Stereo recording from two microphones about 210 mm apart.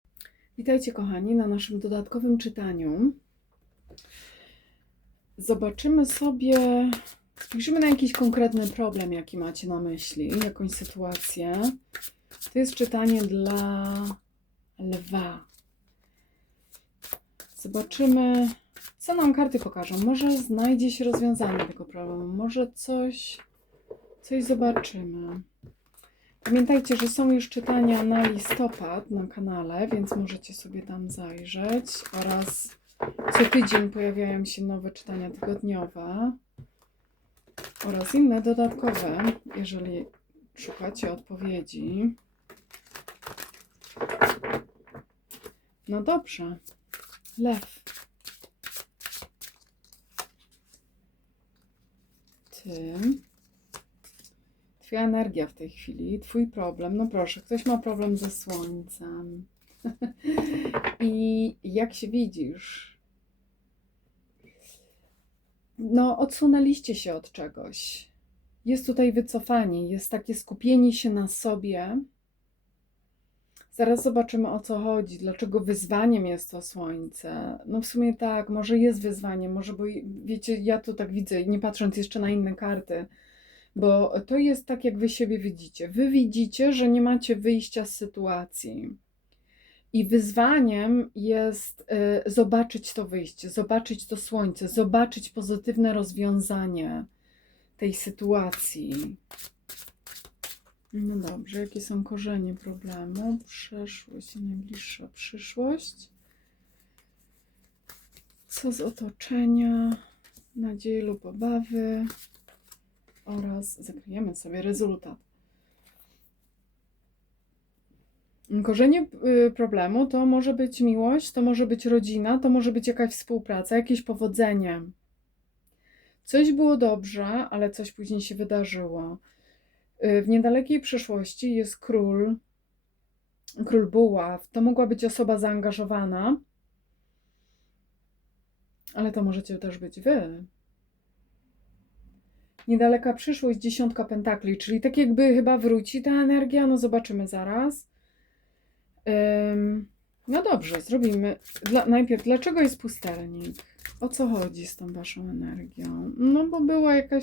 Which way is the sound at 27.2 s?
35° left (ahead or behind).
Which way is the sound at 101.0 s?
40° left (ahead or behind).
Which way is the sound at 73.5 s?
35° left (ahead or behind).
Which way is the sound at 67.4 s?
35° left (ahead or behind).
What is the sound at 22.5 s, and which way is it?
Speech, 35° left (ahead or behind).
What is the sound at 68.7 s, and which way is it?
Speech, 35° left (ahead or behind).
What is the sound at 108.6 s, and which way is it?
Speech, 45° left (ahead or behind).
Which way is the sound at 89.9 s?
35° left (ahead or behind).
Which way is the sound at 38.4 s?
40° left (ahead or behind).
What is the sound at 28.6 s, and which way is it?
Speech, 40° left (ahead or behind).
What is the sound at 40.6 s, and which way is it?
Speech, 40° left (ahead or behind).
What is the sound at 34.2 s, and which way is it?
Speech, 40° left (ahead or behind).